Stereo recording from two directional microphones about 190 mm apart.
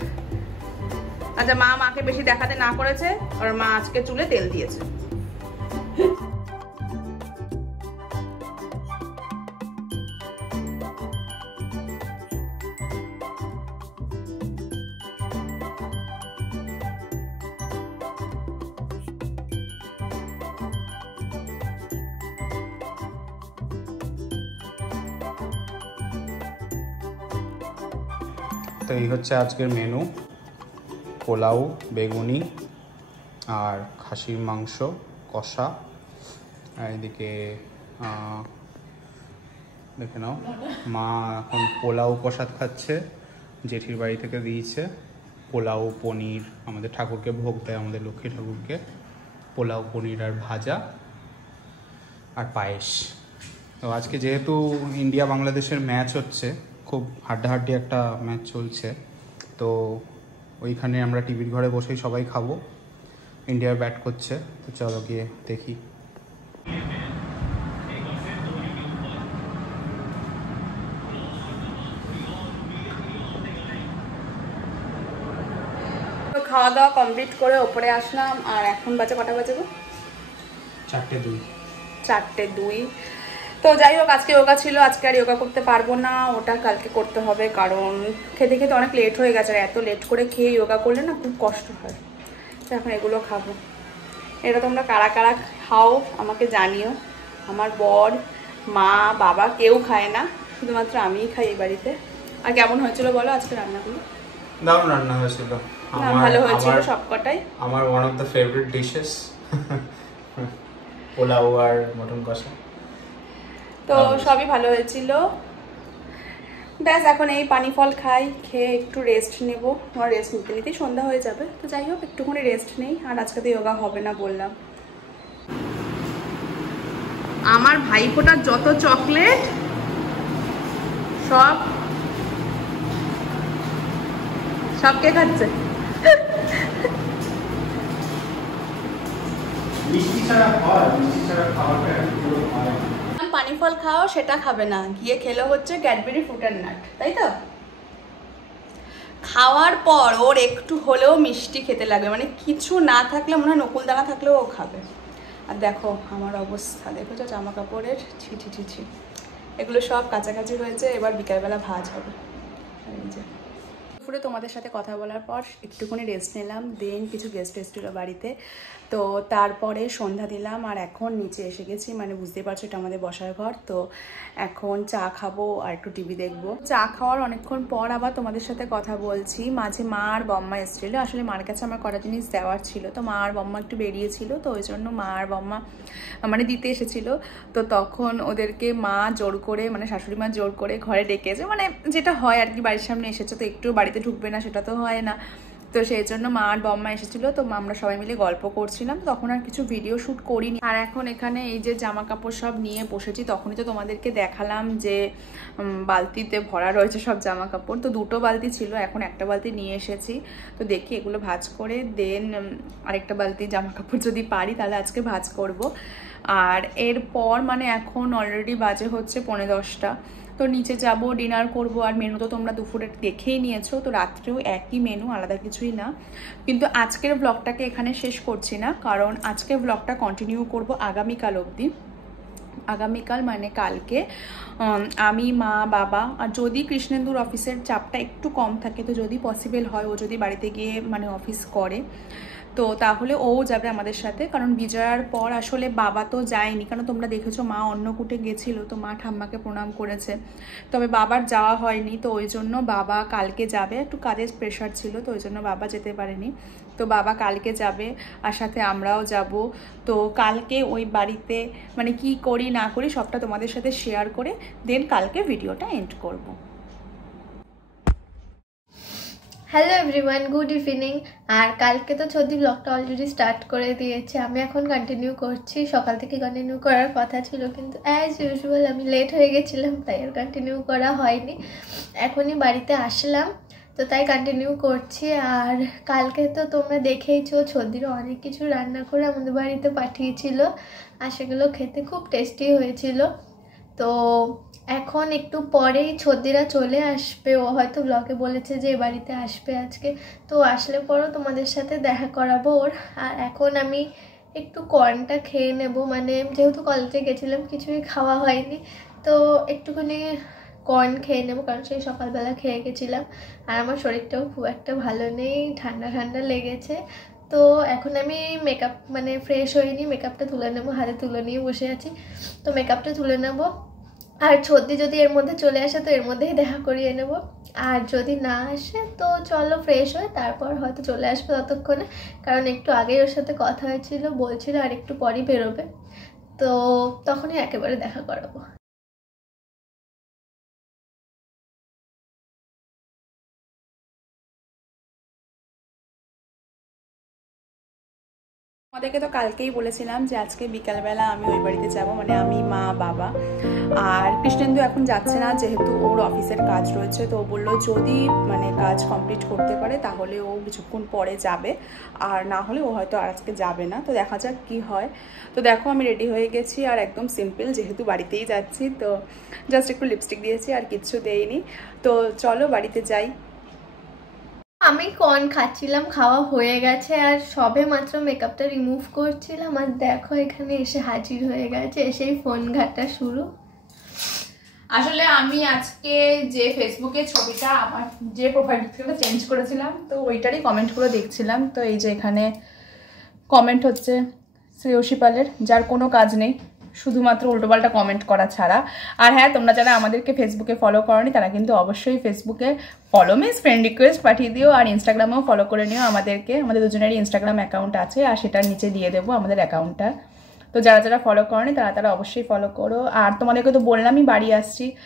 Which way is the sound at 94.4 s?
5° left (ahead or behind).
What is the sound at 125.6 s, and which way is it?
Vehicle, centre (ahead or behind).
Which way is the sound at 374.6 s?
5° right (ahead or behind).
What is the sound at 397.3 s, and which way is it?
A woman's voice, centre (ahead or behind).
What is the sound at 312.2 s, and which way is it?
A woman's voice, centre (ahead or behind).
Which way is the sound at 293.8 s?
10° right (ahead or behind).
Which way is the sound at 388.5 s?
15° left (ahead or behind).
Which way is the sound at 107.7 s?
20° left (ahead or behind).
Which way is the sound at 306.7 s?
5° right (ahead or behind).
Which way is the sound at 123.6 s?
10° left (ahead or behind).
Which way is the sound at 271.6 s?
Centre (ahead or behind).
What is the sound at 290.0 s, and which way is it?
A woman's voice, 5° right (ahead or behind).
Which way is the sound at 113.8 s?
5° left (ahead or behind).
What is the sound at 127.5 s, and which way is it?
A woman's voice, centre (ahead or behind).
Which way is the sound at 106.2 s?
Centre (ahead or behind).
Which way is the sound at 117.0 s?
10° left (ahead or behind).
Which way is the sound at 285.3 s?
Centre (ahead or behind).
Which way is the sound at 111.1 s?
15° left (ahead or behind).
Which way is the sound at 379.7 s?
10° right (ahead or behind).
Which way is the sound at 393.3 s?
10° left (ahead or behind).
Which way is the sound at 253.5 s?
5° left (ahead or behind).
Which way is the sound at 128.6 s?
5° right (ahead or behind).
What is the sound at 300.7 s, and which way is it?
A woman's voice, 5° right (ahead or behind).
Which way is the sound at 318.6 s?
Centre (ahead or behind).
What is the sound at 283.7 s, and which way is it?
A woman's voice, centre (ahead or behind).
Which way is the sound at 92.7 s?
5° left (ahead or behind).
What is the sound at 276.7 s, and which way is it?
A woman's voice, centre (ahead or behind).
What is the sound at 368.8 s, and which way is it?
Speech, 10° left (ahead or behind).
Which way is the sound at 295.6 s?
5° right (ahead or behind).